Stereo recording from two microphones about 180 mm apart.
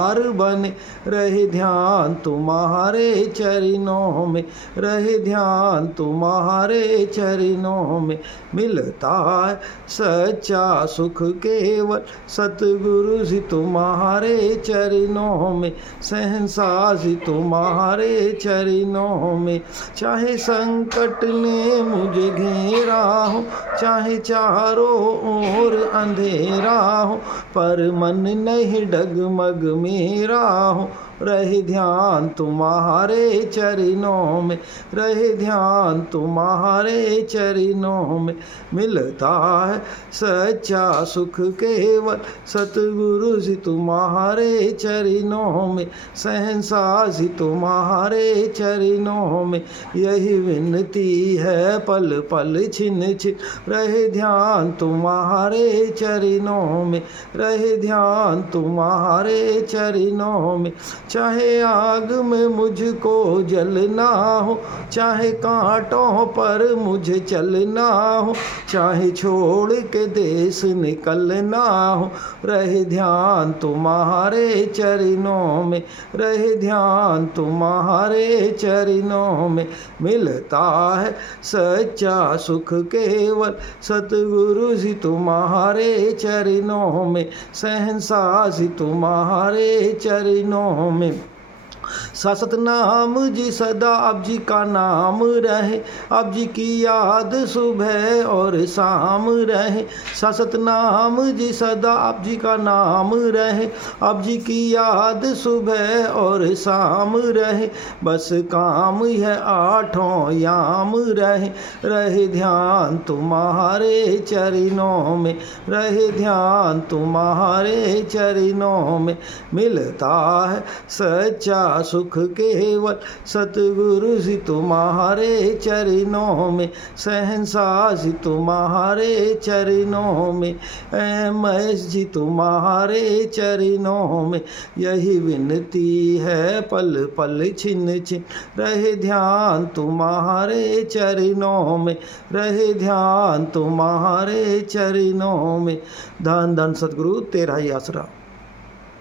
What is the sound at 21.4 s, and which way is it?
Music, 25° right (ahead or behind).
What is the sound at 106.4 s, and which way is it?
Speech, 25° right (ahead or behind).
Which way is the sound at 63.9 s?
25° right (ahead or behind).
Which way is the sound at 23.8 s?
25° right (ahead or behind).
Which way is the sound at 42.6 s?
25° right (ahead or behind).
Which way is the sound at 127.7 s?
25° right (ahead or behind).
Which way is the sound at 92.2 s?
25° right (ahead or behind).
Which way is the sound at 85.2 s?
25° right (ahead or behind).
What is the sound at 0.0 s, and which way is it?
Speech, 25° right (ahead or behind).